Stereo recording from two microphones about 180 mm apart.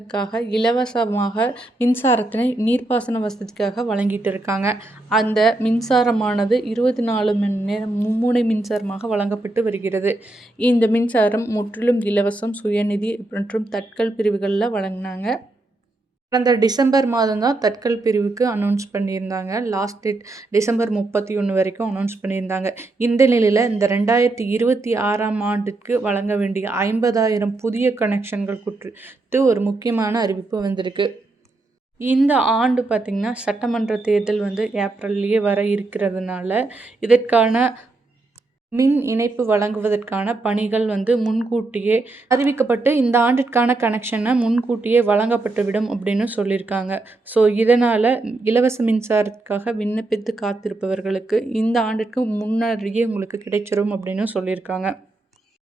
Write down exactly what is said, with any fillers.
இலவசமாக மின்சாரத்தினை நீர்ப்பாசன வசதிக்காக வழங்கிட்டு இருக்காங்க. அந்த மின்சாரமானது இருபத்தி நாலு மணி நேரம் மும்முனை மின்சாரமாக வழங்கப்பட்டு வருகிறது. இந்த மின்சாரம் முற்றிலும் இலவசம், சுயநிதி மற்றும் தட்கல் பிரிவுகளில் வழங்கினாங்க. கடந்த டிசம்பர் மாதம் தான் தட்கல் பிரிவுக்கு அனௌன்ஸ் பண்ணியிருந்தாங்க. லாஸ்ட் டேட் டிசம்பர் முப்பத்தி ஒன்று வரைக்கும் அனௌன்ஸ் பண்ணியிருந்தாங்க. இந்த நிலையில் இந்த ரெண்டாயிரத்தி இருபத்தி ஆறாம் ஆண்டுக்கு வழங்க வேண்டிய ஐம்பதாயிரம் புதிய கனெக்ஷன்கள் குறித்து ஒரு முக்கியமான அறிவிப்பு வந்திருக்கு. இந்த ஆண்டு பார்த்திங்கன்னா சட்டமன்ற தேர்தல் வந்து ஏப்ரல்லையே வர இருக்கிறதுனால இதற்கான மின் இணைப்பு வழங்குவதற்கான பணிகள் வந்து முன்கூட்டியே அறிவிக்கப்பட்டு இந்த ஆண்டிற்கான கனெக்ஷனை முன்கூட்டியே வழங்கப்பட்டுவிடும் அப்படின்னு சொல்லியிருக்காங்க. ஸோ இதனால் இலவச மின்சாரத்துக்காக விண்ணப்பித்து காத்திருப்பவர்களுக்கு இந்த ஆண்டிற்கு முன்னறியே உங்களுக்கு கிடைச்சிரும் அப்படின்னு சொல்லியிருக்காங்க.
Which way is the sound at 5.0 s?
Centre (ahead or behind).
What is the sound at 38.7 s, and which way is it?
Speech, 15° right (ahead or behind).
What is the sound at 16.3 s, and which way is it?
Speech, 20° right (ahead or behind).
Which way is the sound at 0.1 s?
5° left (ahead or behind).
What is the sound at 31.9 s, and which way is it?
Speech, 10° right (ahead or behind).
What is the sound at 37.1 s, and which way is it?
Speech, 5° right (ahead or behind).